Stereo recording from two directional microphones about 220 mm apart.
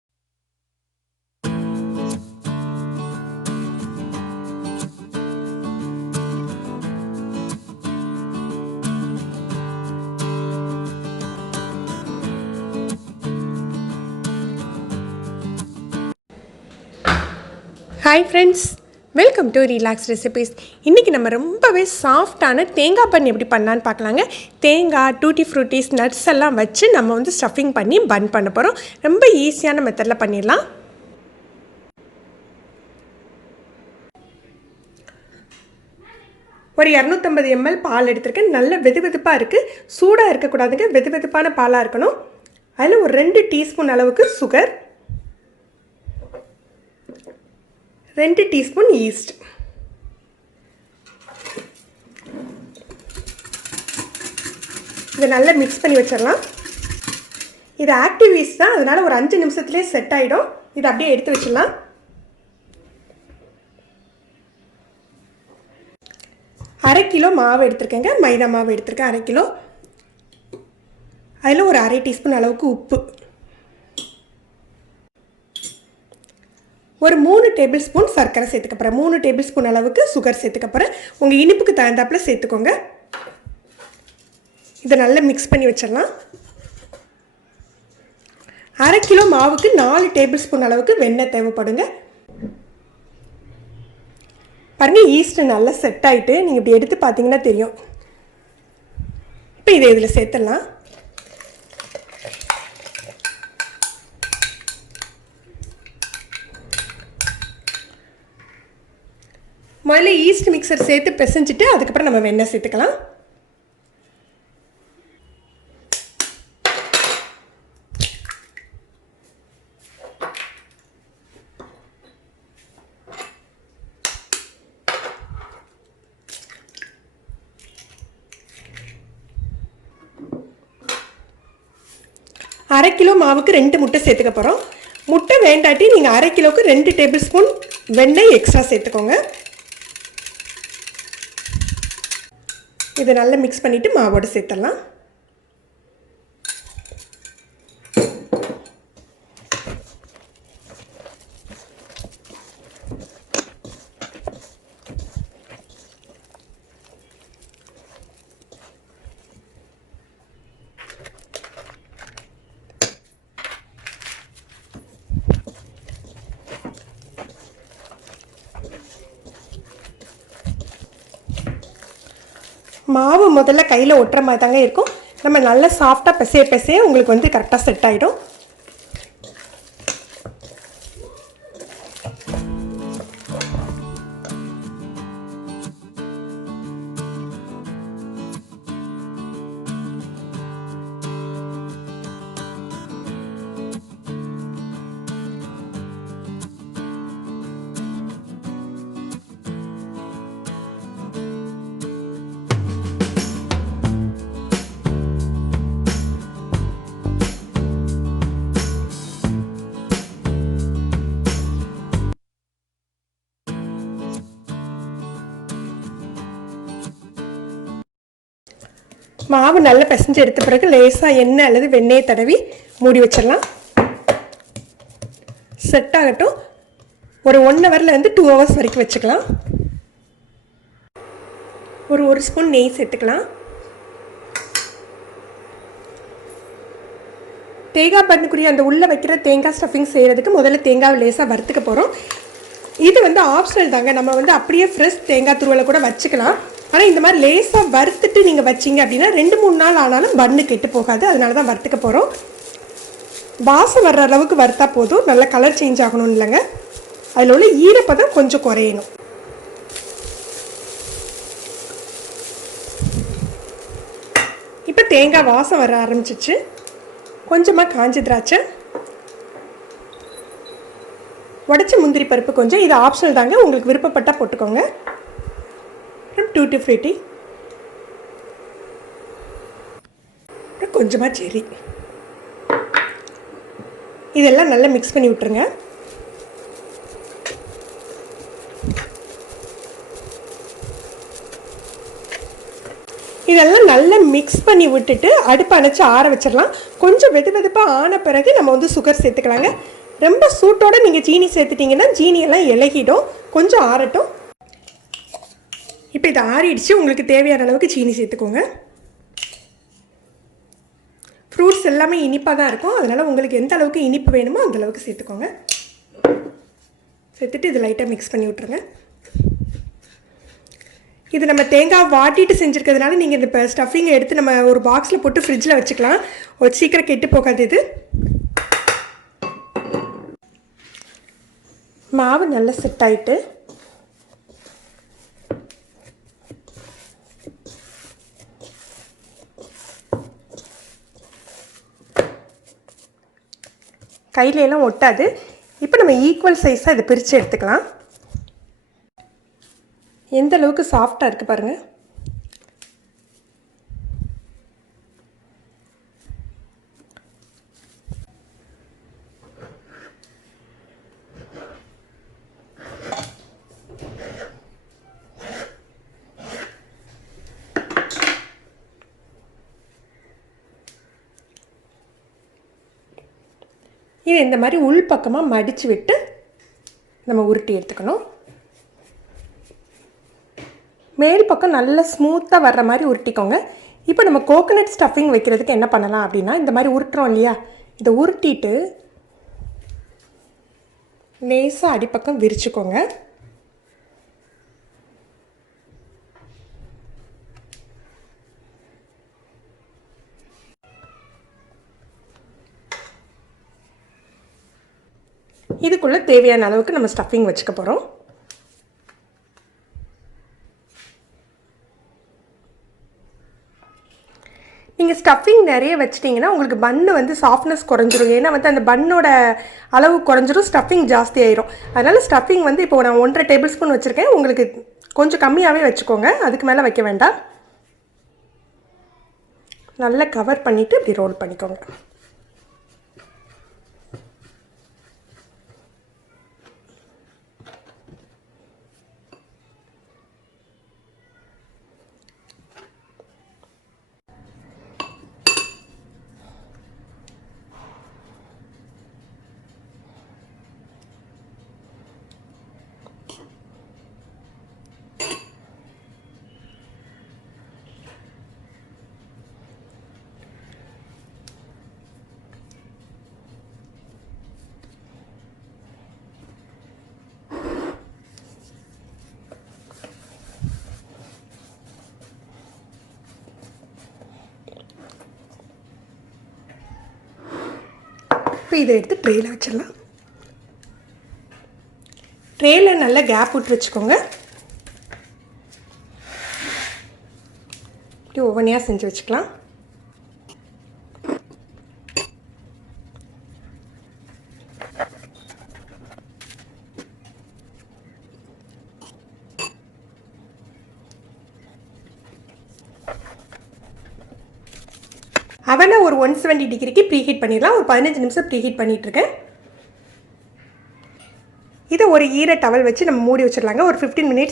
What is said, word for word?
Hi friends, welcome to relax recipes. இன்றைக்கி நம்ம ரொம்பவே சாஃப்டான தேங்காய் பன் எப்படி பண்ணலான்னு பார்க்கலாங்க. தேங்காய், டூட்டி ஃப்ரூட்டிஸ், நட்ஸ் எல்லாம் வச்சு நம்ம வந்து ஸ்டஃபிங் பண்ணி பன் பண்ண போகிறோம். ரொம்ப ஈஸியான மெத்தடில் பண்ணிடலாம். ஒரு இரநூத்தம்பது எம்எல் பால் எடுத்துருக்கேன். நல்ல வெது வெதுப்பாக இருக்குது. சூடாக இருக்கக்கூடாதுங்க, வெது வெதுப்பான பாலாக இருக்கணும். அதில் ஒரு ரெண்டு டீஸ்பூன் அளவுக்கு சுகர், ரெண்டு டீஸ்பூன் ஈஸ்ட், இதை நல்லா மிக்ஸ் பண்ணி வச்சிடலாம். இது ஆக்டிவ் ஈஸ்ட் தான், அதனால் ஒரு அஞ்சு நிமிஷத்துலேயே செட் ஆகிடும். இதை அப்படியே எடுத்து வச்சிடலாம். அரை கிலோ மாவு எடுத்துருக்கேங்க, மைதா மாவு எடுத்துருக்கேன் அரை கிலோ. அதில் ஒரு அரை டீஸ்பூன் அளவுக்கு உப்பு, ஒரு மூணு டேபிள் ஸ்பூன் சர்க்கரை சேர்த்துக்கப்புறம், மூணு டேபிள் ஸ்பூன் அளவுக்கு சுகர் சேர்த்துக்கப்புறம் உங்கள் இனிப்புக்கு தகுந்தாப்பில் சேர்த்துக்கோங்க. இதை நல்லா மிக்ஸ் பண்ணி வச்சிடலாம். அரை கிலோ மாவுக்கு நாலு டேபிள் ஸ்பூன் அளவுக்கு வெண்ணெய் தேவைப்படுங்க. பாருங்கள், ஈஸ்ட்டு நல்லா செட் ஆகிட்டு நீங்கள் இப்படி எடுத்து பார்த்தீங்கன்னா தெரியும். இப்போ இதை இதில் சேர்த்துடலாம். முதல்ல ஈஸ்ட் மிக்சர் சேர்த்து பிசைஞ்சிட்டு அதுக்கப்புறம் நம்ம வெண்ணெய் சேர்த்துக்கலாம். அரை கிலோ மாவுக்கு ரெண்டு முட்டை சேர்த்துக்க போகிறோம். முட்டை வேண்டாட்டி நீங்கள் அரை கிலோவுக்கு ரெண்டு டேபிள் ஸ்பூன் வெண்ணெய் எக்ஸ்ட்ரா சேர்த்துக்கோங்க. இதை நல்லா மிக்ஸ் பண்ணிவிட்டு மாவோடு சேர்த்துடலாம். மாவு முதல்ல கையில் ஒட்டுற மாதிரி தாங்க இருக்கும். நம்ம நல்லா சாஃப்டாக பிசைய பிசைய உங்களுக்கு வந்து கரெக்டாக செட் ஆகிடும். மாவு நல்லா பிசைஞ்சு எடுத்த பிறகு லேசாக எண்ணெய் அல்லது வெண்ணெயை தடவி மூடி வச்சிடலாம். செட் ஆகட்டும். ஒரு ஒன் ஹவர்லேருந்து டூ ஹவர்ஸ் வரைக்கும் வச்சுக்கலாம். ஒரு ஒரு ஸ்பூன் நெய் சேர்த்துக்கலாம். தேங்காய் பண்ணுக்குரிய அந்த உள்ளே வைக்கிற தேங்காய் ஸ்டஃபிங் செய்கிறதுக்கு முதல்ல தேங்காய் லேசாக வறுத்துக்க போகிறோம். இது வந்து ஆப்ஷனல் தாங்க. நம்ம வந்து அப்படியே ஃப்ரெஷ் தேங்காய் துருவலை கூட வச்சுக்கலாம். ஆனால் இந்த மாதிரி லேசாக வறுத்துட்டு நீங்கள் வச்சிங்க அப்படின்னா ரெண்டு மூணு நாள் ஆனாலும் பன்னு கெட்டு போகாது. அதனால தான் வறுத்துக்க போகிறோம். வாசம் வர்ற அளவுக்கு வறுத்தா போதும். நல்ல கலர் சேஞ்ச் ஆகணும் இல்லைங்க. அதில் உள்ள ஈரப்பதம் கொஞ்சம் குறையணும். இப்போ தேங்காய் வாசம் வர ஆரம்பிச்சிச்சு. கொஞ்சமாக காஞ்ச திராட்சை, உடச்சி முந்திரி பருப்பு கொஞ்சம். இது ஆப்ஷனல் தாங்க, உங்களுக்கு விருப்பப்பட்டால் போட்டுக்கோங்க. அப்புறம் டூட்டி ஃப்ரூட்டி, அப்புறம் கொஞ்சமாக செரி, இதெல்லாம் நல்லா மிக்ஸ் பண்ணி விட்டுருங்க. இதெல்லாம் நல்லா மிக்ஸ் பண்ணி விட்டுட்டு அடுப்பு அணைச்சி ஆற வச்சிடலாம். கொஞ்சம் வெது வெதுப்பாக ஆன பிறகு நம்ம வந்து சுகர் சேர்த்துக்கலாங்க. ரொம்ப சூட்டோடு நீங்கள் சீனி சேர்த்துட்டிங்கன்னா சீனியெல்லாம் இலகிடும். கொஞ்சம் ஆறட்டும். இப்போ இதை ஆறிடுச்சு. உங்களுக்கு தேவையான அளவுக்கு சீனி சேர்த்துக்கோங்க. ஃப்ரூட்ஸ் எல்லாமே இனிப்பாக தான் இருக்கும், அதனால் உங்களுக்கு எந்த அளவுக்கு இனிப்பு வேணுமோ அந்தளவுக்கு சேர்த்துக்கோங்க. சேர்த்துட்டு இது லைட்டாக மிக்ஸ் பண்ணி விட்ருங்க. இது நம்ம தேங்காய் வாட்டிட்டு செஞ்சுருக்கிறதுனால நீங்கள் இந்த இப்போ ஸ்டஃபிங்கை எடுத்து நம்ம ஒரு பாக்ஸில் போட்டு ஃப்ரிட்ஜில் வச்சுக்கலாம். ஒரு சீக்கிரம் கெட்டு போகாது. இது மாவு நல்லா செட் ஆகிட்டு கையிலெல்லாம் ஒட்டாது. இப்போ நம்ம ஈக்குவல் சைஸாக இதை பிரித்து எடுத்துக்கலாம். எந்த அளவுக்கு சாஃப்டாக இருக்குது பாருங்கள். இது இந்த மாதிரி உள் பக்கமாக மடித்து விட்டு நம்ம உருட்டி எடுத்துக்கணும். மேல் பக்கம் நல்லா ஸ்மூத்தாக வர்ற மாதிரி உருட்டிக்கோங்க. இப்போ நம்ம கோகோனட் ஸ்டஃபிங் வைக்கிறதுக்கு என்ன பண்ணலாம் அப்படின்னா, இந்த மாதிரி உருட்டுறோம் இல்லையா, இதை உருட்டிட்டு லேசாக அடிப்பக்கம் விரிச்சுக்கோங்க. இதுக்குள்ளே தேவையான அளவுக்கு நம்ம ஸ்டஃபிங் வச்சுக்க போகிறோம். நீங்கள் ஸ்டஃபிங் நிறைய வச்சிட்டிங்கன்னா உங்களுக்கு பன்னு வந்து சாஃப்ட்னஸ் குறைஞ்சிரும். ஏன்னா வந்து அந்த பன்னோட அளவு குறைஞ்சிரும், ஸ்டஃபிங் ஜாஸ்தி ஆயிரும். அதனால் ஸ்டஃபிங் வந்து இப்போ நான் ஒன்றரை டேபிள் ஸ்பூன் வச்சுருக்கேன். உங்களுக்கு கொஞ்சம் கம்மியாகவே வச்சுக்கோங்க, அதுக்கு மேலே வைக்க வேண்டாம். நல்லா கவர் பண்ணிவிட்டு இப்படி ரோல் பண்ணிக்கோங்க. இப்போ இதை எடுத்து ட்ரேயில் வச்சிடலாம். ட்ரேயில் நல்லா கேப் விட்டு வச்சுக்கோங்க. இப்படி ஒவ்வொன்றையாக செஞ்சு வச்சுக்கலாம். அவனை ஒரு ஒன் செவன்ட்டி டிகிரிக்கு ப்ரீ ஹீட் பண்ணிடலாம். ஒரு பதினஞ்சு நிமிஷம் ப்ரீ ஹீட் பண்ணிகிட்ருக்கேன். இதை ஒரு ஈர டவல் வச்சு நம்ம மூடி வச்சிடலாங்க. ஒரு ஃபிஃப்டீன் மினிட்ஸ்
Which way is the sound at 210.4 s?
Centre (ahead or behind).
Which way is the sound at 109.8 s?
35° right (ahead or behind).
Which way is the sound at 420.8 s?
10° right (ahead or behind).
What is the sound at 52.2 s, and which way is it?
Dog, 5° right (ahead or behind).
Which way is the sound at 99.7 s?
30° right (ahead or behind).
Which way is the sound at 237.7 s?
20° right (ahead or behind).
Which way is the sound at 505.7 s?
10° right (ahead or behind).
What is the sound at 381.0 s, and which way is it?
A woman's voice, 15° right (ahead or behind).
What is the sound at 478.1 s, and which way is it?
Chopping, 10° right (ahead or behind).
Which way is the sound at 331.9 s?
25° right (ahead or behind).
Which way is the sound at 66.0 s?
20° right (ahead or behind).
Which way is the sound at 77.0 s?
20° right (ahead or behind).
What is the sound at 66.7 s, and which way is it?
A woman's voice, 20° right (ahead or behind).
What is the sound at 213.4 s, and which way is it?
Music, centre (ahead or behind).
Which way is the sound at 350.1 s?
25° right (ahead or behind).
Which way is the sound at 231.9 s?
30° right (ahead or behind).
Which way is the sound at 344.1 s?
15° right (ahead or behind).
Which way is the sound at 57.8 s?
10° right (ahead or behind).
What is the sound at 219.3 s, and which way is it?
A woman's voice, 30° right (ahead or behind).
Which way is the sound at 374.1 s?
25° right (ahead or behind).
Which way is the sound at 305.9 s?
40° right (ahead or behind).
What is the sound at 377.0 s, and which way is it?
A woman's voice, 20° right (ahead or behind).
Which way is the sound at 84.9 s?
35° right (ahead or behind).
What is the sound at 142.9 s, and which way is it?
A woman's voice, 30° right (ahead or behind).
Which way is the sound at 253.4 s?
20° right (ahead or behind).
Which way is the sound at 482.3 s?
20° right (ahead or behind).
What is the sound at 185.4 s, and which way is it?
Music, centre (ahead or behind).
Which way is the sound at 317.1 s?
30° right (ahead or behind).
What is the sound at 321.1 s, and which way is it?
A woman's voice, 30° right (ahead or behind).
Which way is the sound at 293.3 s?
25° right (ahead or behind).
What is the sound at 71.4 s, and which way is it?
A woman's voice, 35° right (ahead or behind).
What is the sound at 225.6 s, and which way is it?
A woman's voice, 30° right (ahead or behind).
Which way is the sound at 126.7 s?
Centre (ahead or behind).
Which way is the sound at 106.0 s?
10° left (ahead or behind).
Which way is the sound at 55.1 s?
10° right (ahead or behind).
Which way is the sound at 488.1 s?
20° right (ahead or behind).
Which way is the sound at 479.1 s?
10° right (ahead or behind).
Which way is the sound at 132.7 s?
25° right (ahead or behind).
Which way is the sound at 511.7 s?
10° right (ahead or behind).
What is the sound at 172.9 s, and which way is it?
A woman's voice, 25° right (ahead or behind).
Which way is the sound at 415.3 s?
10° right (ahead or behind).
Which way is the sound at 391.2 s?
25° right (ahead or behind).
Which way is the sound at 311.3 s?
40° right (ahead or behind).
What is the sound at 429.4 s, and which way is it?
A woman's voice, 15° right (ahead or behind).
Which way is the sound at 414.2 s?
10° right (ahead or behind).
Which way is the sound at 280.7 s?
30° right (ahead or behind).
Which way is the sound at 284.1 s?
25° right (ahead or behind).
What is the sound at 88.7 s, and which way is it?
A woman's voice, 35° right (ahead or behind).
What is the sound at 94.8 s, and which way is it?
A woman's voice, 25° right (ahead or behind).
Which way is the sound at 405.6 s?
20° right (ahead or behind).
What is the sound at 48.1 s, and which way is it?
A woman's voice, 5° right (ahead or behind).